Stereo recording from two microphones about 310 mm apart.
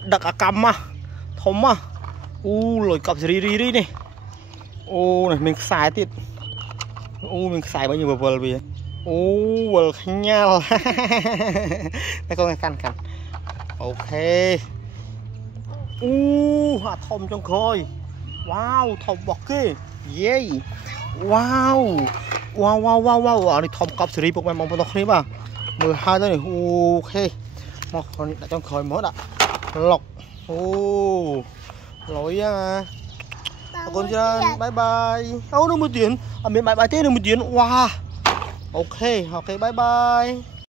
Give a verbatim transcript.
đặc à cam mà thấm mà u lồi cọp ri ri ri này ô này mình xài tiệt ô mình xài bao nhiêu bờ bờ vì ô bờ nhau đây con canh canh ok u hạt thom trong khơi wow thom bọc kê yeah wow wow wow wow wow ở đây thom cọp ri bọc mày mong bọc này mà mười hai tới này ok một con đã trong khơi mới đã lọc ô lối à con chưa bye bye đâu nó mới tiền à miền bye bye thế nó mới tiền wow ok ok bye bye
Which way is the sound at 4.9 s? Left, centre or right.
Centre.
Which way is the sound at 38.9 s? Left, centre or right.
Centre.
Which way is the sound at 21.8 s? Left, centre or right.
Centre.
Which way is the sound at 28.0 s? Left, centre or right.
Centre.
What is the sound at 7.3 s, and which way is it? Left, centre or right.
Speech, centre.